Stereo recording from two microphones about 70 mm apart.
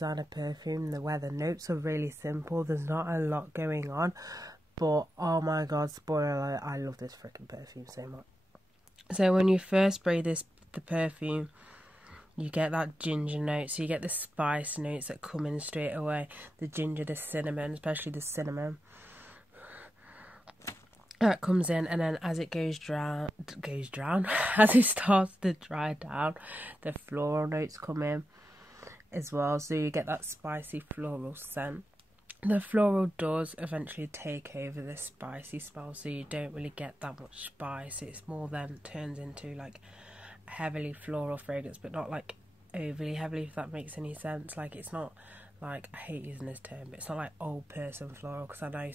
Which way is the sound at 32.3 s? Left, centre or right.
Right.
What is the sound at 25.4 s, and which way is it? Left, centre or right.
Speech, centre.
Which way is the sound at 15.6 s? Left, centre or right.
Right.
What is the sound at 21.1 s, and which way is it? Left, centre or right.
Speech, centre.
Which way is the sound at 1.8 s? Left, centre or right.
Right.